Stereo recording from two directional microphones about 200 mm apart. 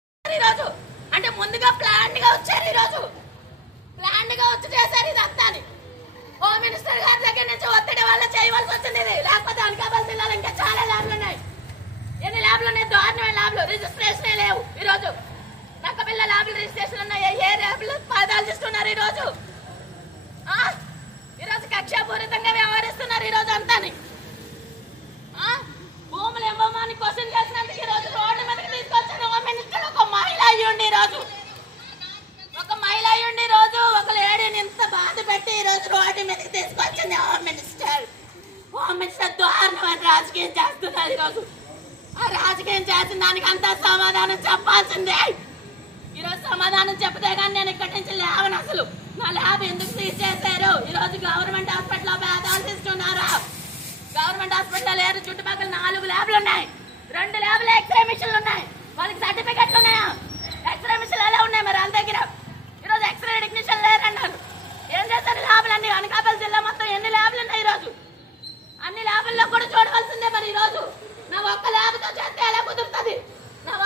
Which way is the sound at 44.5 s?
5° right (ahead or behind).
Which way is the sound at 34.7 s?
20° right (ahead or behind).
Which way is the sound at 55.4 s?
5° left (ahead or behind).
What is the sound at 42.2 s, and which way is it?
A woman's voice, 15° right (ahead or behind).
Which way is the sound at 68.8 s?
5° left (ahead or behind).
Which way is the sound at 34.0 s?
40° right (ahead or behind).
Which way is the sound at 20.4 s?
Centre (ahead or behind).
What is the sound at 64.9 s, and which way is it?
A woman's voice, 10° left (ahead or behind).